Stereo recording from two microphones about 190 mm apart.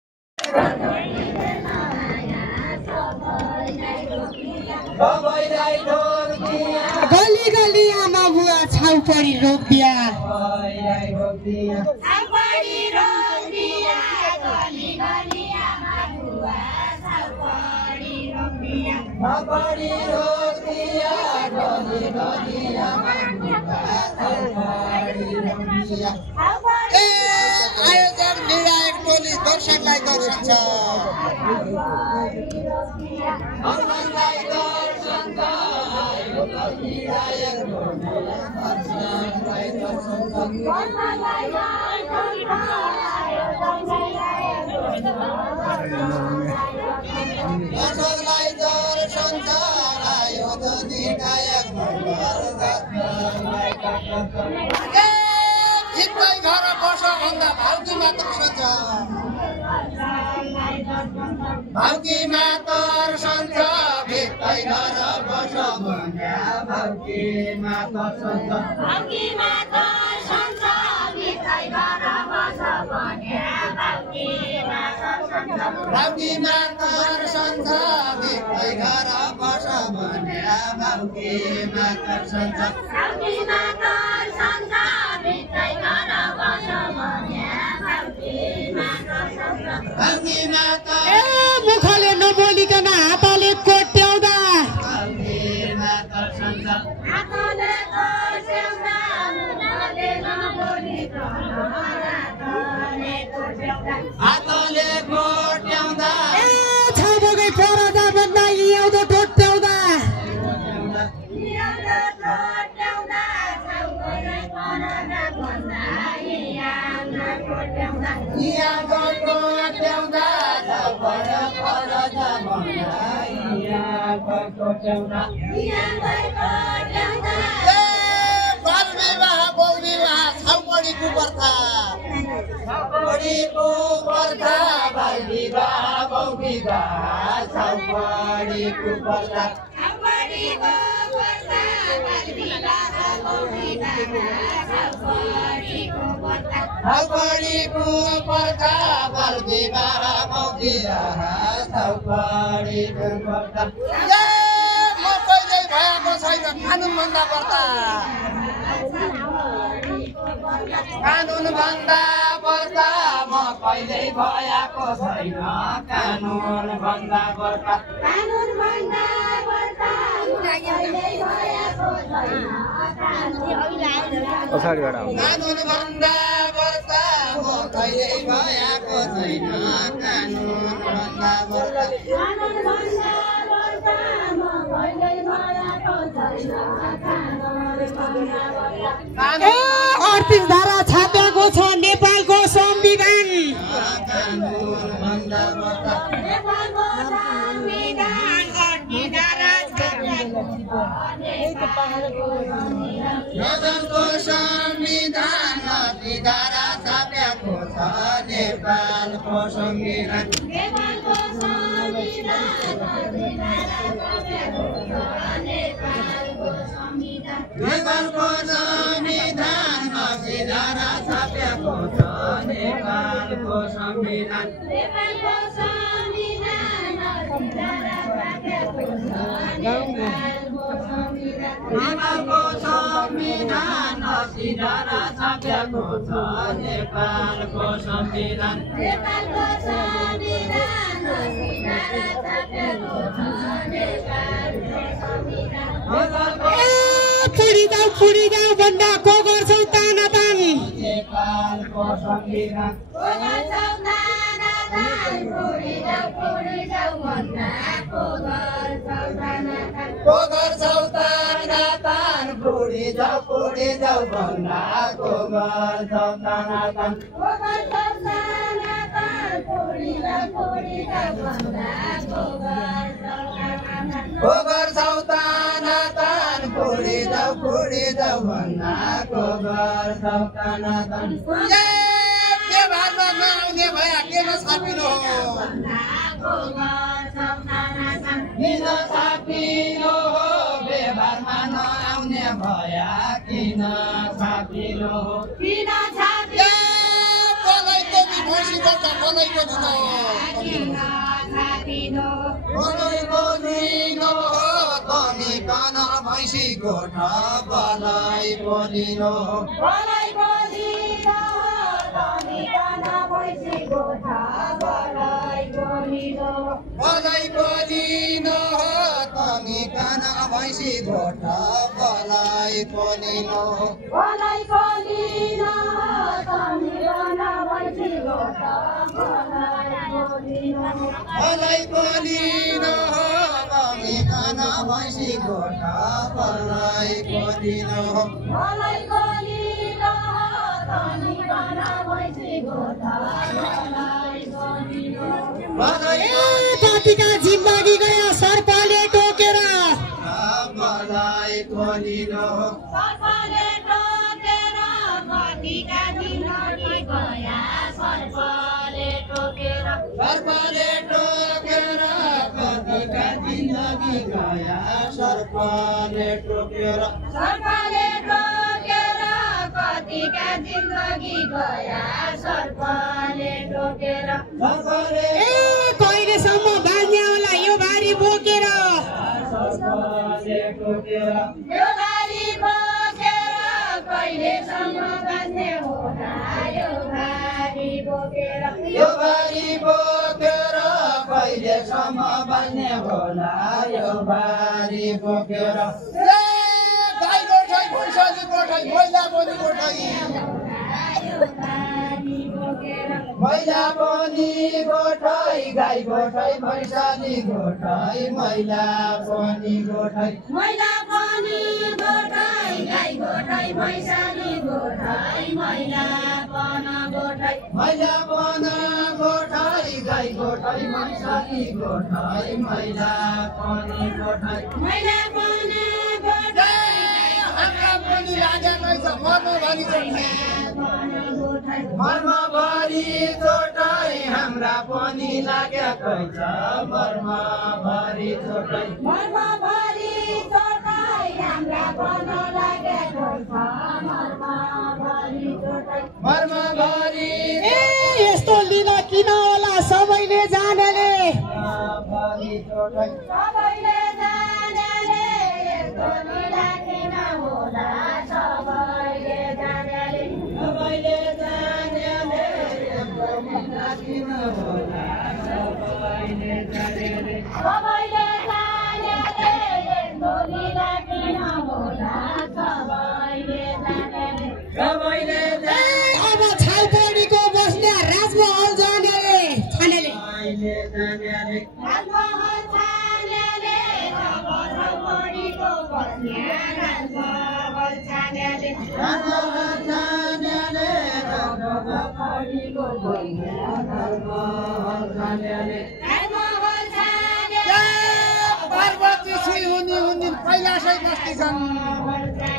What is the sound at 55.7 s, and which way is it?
Music, 25° right (ahead or behind).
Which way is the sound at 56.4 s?
25° right (ahead or behind).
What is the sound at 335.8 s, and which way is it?
Mantra, 60° right (ahead or behind).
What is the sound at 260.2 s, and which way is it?
Chant, 55° right (ahead or behind).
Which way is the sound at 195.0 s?
60° right (ahead or behind).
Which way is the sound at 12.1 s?
45° right (ahead or behind).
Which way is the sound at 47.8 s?
50° right (ahead or behind).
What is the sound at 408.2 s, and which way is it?
Chant, 50° right (ahead or behind).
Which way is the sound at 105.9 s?
65° right (ahead or behind).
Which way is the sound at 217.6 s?
60° right (ahead or behind).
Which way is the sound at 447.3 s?
50° right (ahead or behind).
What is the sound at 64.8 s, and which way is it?
Chant, 55° right (ahead or behind).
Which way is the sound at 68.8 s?
30° left (ahead or behind).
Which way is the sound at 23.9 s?
55° right (ahead or behind).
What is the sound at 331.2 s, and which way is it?
Chant, 40° right (ahead or behind).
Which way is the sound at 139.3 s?
50° right (ahead or behind).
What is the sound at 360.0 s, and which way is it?
Speech, 30° right (ahead or behind).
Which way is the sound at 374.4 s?
40° right (ahead or behind).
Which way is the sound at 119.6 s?
65° right (ahead or behind).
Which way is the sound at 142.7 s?
50° right (ahead or behind).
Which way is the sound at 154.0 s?
20° right (ahead or behind).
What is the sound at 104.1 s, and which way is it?
Chant, 30° right (ahead or behind).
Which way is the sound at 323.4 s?
60° right (ahead or behind).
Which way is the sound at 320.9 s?
55° right (ahead or behind).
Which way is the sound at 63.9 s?
55° right (ahead or behind).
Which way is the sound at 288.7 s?
65° right (ahead or behind).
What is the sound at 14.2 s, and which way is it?
Child singing, 35° right (ahead or behind).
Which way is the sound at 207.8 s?
60° right (ahead or behind).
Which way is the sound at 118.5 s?
65° right (ahead or behind).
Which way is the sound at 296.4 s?
65° right (ahead or behind).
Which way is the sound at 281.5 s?
55° right (ahead or behind).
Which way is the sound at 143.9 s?
50° right (ahead or behind).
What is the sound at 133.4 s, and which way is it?
Chant, 70° right (ahead or behind).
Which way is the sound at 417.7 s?
55° right (ahead or behind).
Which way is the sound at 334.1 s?
65° right (ahead or behind).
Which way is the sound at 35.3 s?
55° right (ahead or behind).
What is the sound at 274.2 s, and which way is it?
Mantra, 55° right (ahead or behind).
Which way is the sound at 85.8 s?
5° right (ahead or behind).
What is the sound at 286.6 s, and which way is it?
Chant, 25° right (ahead or behind).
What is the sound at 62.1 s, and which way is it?
Mantra, 25° right (ahead or behind).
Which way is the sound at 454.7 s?
55° right (ahead or behind).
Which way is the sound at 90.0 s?
40° right (ahead or behind).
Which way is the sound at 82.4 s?
15° right (ahead or behind).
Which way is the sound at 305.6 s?
55° right (ahead or behind).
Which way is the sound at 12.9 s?
40° right (ahead or behind).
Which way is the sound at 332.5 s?
65° right (ahead or behind).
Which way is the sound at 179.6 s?
70° right (ahead or behind).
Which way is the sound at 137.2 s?
65° right (ahead or behind).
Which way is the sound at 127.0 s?
70° right (ahead or behind).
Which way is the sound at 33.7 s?
55° right (ahead or behind).